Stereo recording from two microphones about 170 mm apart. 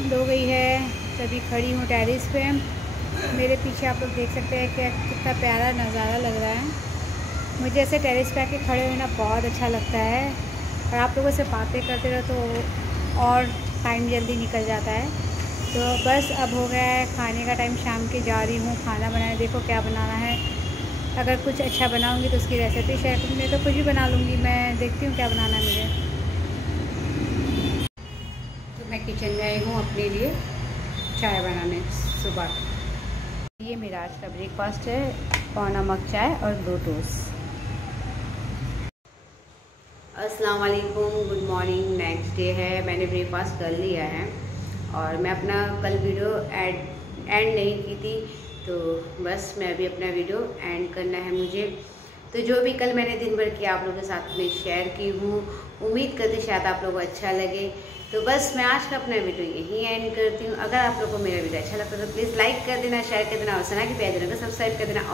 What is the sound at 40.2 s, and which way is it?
A woman's voice, 15° right (ahead or behind).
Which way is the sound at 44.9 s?
10° right (ahead or behind).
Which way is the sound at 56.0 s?
15° right (ahead or behind).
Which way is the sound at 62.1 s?
15° right (ahead or behind).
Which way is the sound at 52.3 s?
10° right (ahead or behind).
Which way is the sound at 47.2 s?
10° right (ahead or behind).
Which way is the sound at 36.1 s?
15° right (ahead or behind).